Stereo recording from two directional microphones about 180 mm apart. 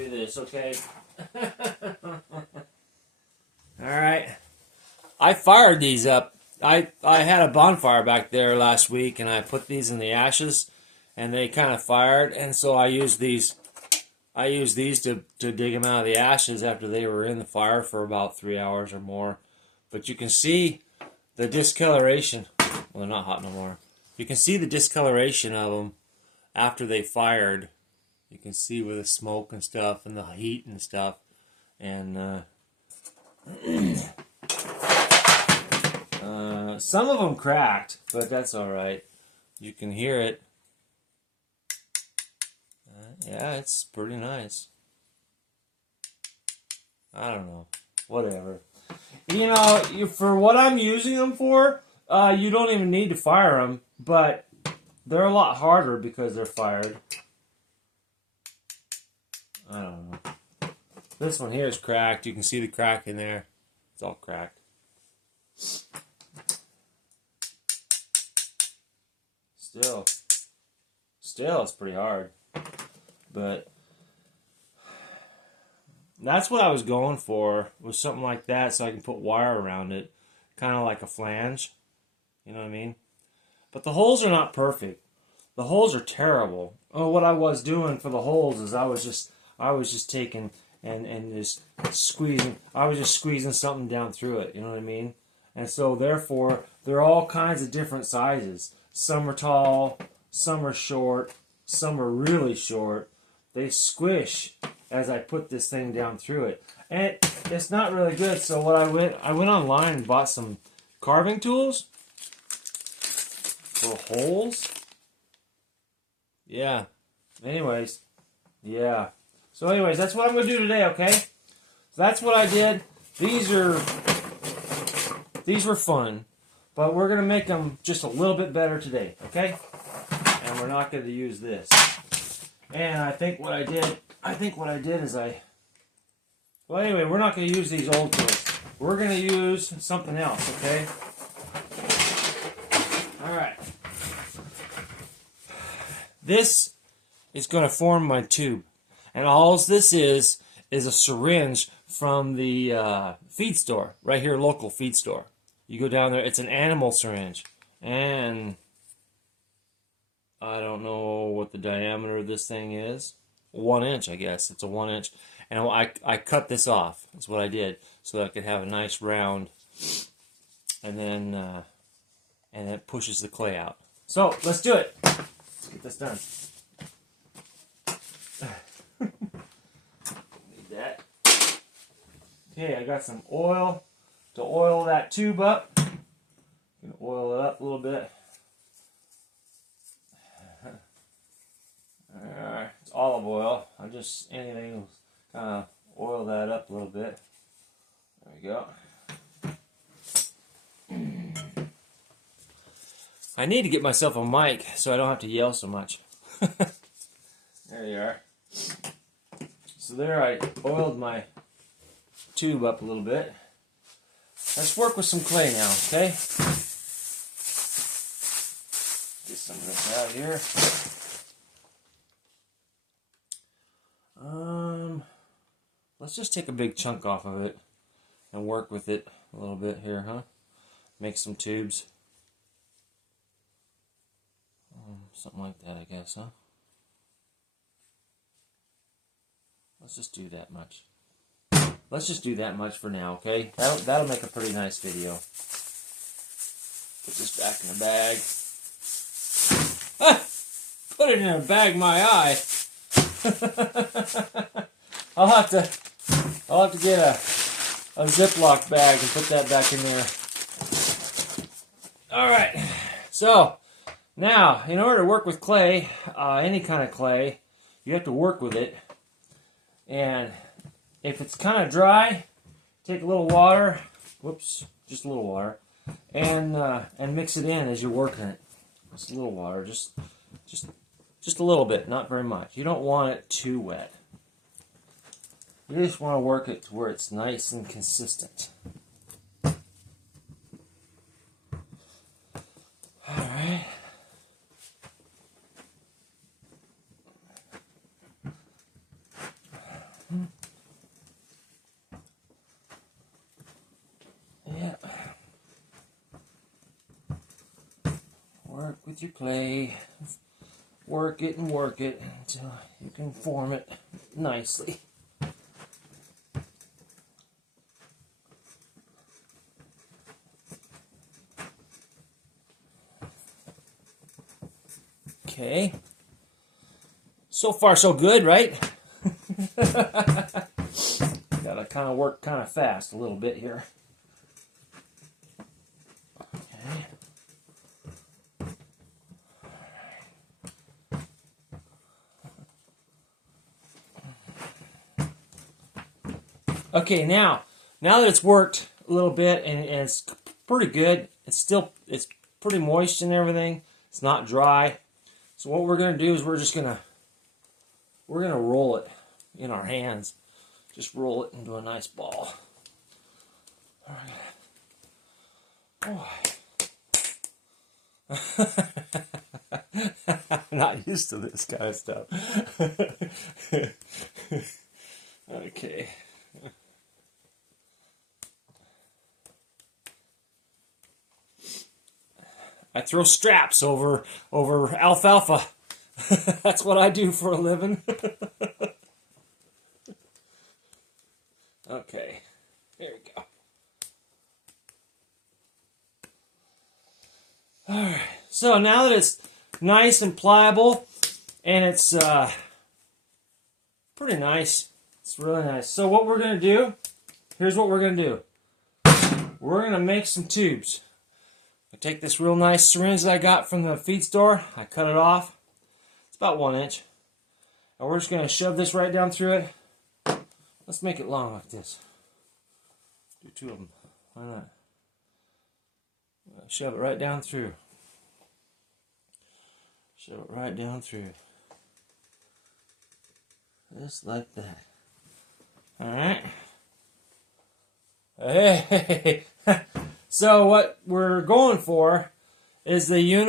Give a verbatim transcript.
do this, okay? All right. I fired these up. I, I had a bonfire back there last week, and I put these in the ashes, and they kind of fired, and so I used these I used these to, to dig them out of the ashes after they were in the fire for about three hours or more. But you can see the discoloration. Well, they're not hot no more. You can see the discoloration of them after they fired. You can see with the smoke and stuff and the heat and stuff. And uh, uh, some of them cracked, but that's all right. You can hear it. Uh, yeah, it's pretty nice. I don't know. Whatever. You know, you, for what I'm using them for, uh, you don't even need to fire them, but they're a lot harder because they're fired. I don't know. This one here is cracked. You can see the crack in there. It's all cracked. Still, still, it's pretty hard. But that's what I was going for, was something like that so I can put wire around it. Kind of like a flange. You know what I mean? But the holes are not perfect. The holes are terrible. Oh, what I was doing for the holes is I was just I was just taking and, and just squeezing. I was just squeezing something down through it. You know what I mean? And so therefore, they're all kinds of different sizes. Some are tall, some are short, some are really short. They squish as I put this thing down through it. And it's not really good. So what I went I went online and bought some carving tools for holes. Yeah. Anyways. Yeah. So anyways, that's what I'm going to do today, okay? So that's what I did. These are these were fun, but we're going to make them just a little bit better today, okay? And we're not going to use this. And I think what I did, I think what I did is I, well anyway, we're not going to use these old tools. We're going to use something else, okay? Alright. This is going to form my tube. And all this is, is a syringe from the uh, feed store, right here, local feed store. You go down there, it's an animal syringe. And I don't know what the diameter of this thing is. One inch, I guess. It's a one inch. And I, I cut this off. That's what I did. So that I could have a nice round. And then, uh, and it pushes the clay out. So, let's do it. Let's get this done. Need that. Okay, I got some oil to oil that tube up. I'm going to oil it up a little bit. Alright, it's olive oil. I just, anything will kind of oil that up a little bit. There we go. I need to get myself a mic so I don't have to yell so much. There you are. So there I oiled my tube up a little bit. Let's work with some clay now, okay? Get some of this out of here. Um, let's just take a big chunk off of it and work with it a little bit here, huh? Make some tubes. Um, something like that, I guess, huh? Let's just do that much. Let's just do that much for now, okay? That'll, that'll make a pretty nice video. Put this back in the bag. Ah! Put it in a bag, my eye. I'll have to, I'll have to get a, a Ziploc bag and put that back in there. All right. So now, in order to work with clay, uh, any kind of clay, you have to work with it. And if it's kind of dry, take a little water. Whoops, just a little water, and uh, and mix it in as you're working it. Just a little water, just just just a little bit, not very much. You don't want it too wet. You just want to work it to where it's nice and consistent. All right. Yeah. Work with your clay. Work it and work it until you can form it nicely. Okay. So far so good, right? Gotta kind of work kind of fast a little bit here. Okay. Okay, now, now that it's worked a little bit and, and it's pretty good, it's still, it's pretty moist and everything. It's not dry. So what we're going to do is we're just going to, we're going to roll it in our hands. Just roll it into a nice ball. All right. Boy. I'm not used to this kind of stuff. Okay. I throw straps over over alfalfa. That's what I do for a living. Okay, here we go. All right. So now that it's nice and pliable, and it's uh, pretty nice, it's really nice. So what we're gonna do? Here's what we're gonna do. We're gonna make some tubes. I take this real nice syringe that I got from the feed store. I cut it off. It's about one inch. And we're just going to shove this right down through it. Let's make it long like this. Do two of them. Why not? Shove it right down through. Shove it right down through. Just like that. Alright. Hey! So what we're going for is the unit.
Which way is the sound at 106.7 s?
20° left (ahead or behind).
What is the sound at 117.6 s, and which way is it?
Speech, 30° left (ahead or behind).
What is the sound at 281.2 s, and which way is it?
Speech, 30° left (ahead or behind).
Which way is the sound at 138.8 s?
40° left (ahead or behind).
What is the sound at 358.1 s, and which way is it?
Speech, 30° left (ahead or behind).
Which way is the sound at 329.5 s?
30° left (ahead or behind).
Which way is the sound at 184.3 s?
25° left (ahead or behind).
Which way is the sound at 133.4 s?
20° left (ahead or behind).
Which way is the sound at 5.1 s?
35° left (ahead or behind).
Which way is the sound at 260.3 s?
15° right (ahead or behind).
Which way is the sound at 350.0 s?
30° left (ahead or behind).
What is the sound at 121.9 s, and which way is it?
Speech, 30° left (ahead or behind).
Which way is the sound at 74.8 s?
30° left (ahead or behind).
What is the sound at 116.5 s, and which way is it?
Speech, 35° left (ahead or behind).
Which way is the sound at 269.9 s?
30° left (ahead or behind).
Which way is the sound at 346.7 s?
30° left (ahead or behind).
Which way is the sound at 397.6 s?
35° left (ahead or behind).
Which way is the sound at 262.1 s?
30° left (ahead or behind).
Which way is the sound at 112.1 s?
10° left (ahead or behind).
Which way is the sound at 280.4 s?
35° left (ahead or behind).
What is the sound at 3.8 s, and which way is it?
Speech, 50° left (ahead or behind).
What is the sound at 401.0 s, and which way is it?
Finger snapping, 15° left (ahead or behind).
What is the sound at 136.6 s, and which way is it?
Speech, 30° left (ahead or behind).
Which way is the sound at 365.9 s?
30° left (ahead or behind).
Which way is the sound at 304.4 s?
30° left (ahead or behind).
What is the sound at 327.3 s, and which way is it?
Speech, 30° left (ahead or behind).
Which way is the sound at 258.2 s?
30° left (ahead or behind).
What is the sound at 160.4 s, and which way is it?
Speech, 35° left (ahead or behind).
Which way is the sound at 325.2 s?
30° left (ahead or behind).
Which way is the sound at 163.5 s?
40° left (ahead or behind).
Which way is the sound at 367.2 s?
15° left (ahead or behind).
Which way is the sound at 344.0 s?
25° left (ahead or behind).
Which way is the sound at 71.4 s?
30° left (ahead or behind).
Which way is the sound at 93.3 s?
35° left (ahead or behind).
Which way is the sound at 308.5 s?
30° left (ahead or behind).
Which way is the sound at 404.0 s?
35° left (ahead or behind).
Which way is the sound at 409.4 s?
25° left (ahead or behind).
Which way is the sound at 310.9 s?
30° left (ahead or behind).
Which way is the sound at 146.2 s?
40° left (ahead or behind).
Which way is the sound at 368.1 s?
35° left (ahead or behind).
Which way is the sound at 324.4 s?
5° right (ahead or behind).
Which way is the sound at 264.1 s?
30° left (ahead or behind).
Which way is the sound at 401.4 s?
35° left (ahead or behind).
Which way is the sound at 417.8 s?
30° left (ahead or behind).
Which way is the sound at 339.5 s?
25° left (ahead or behind).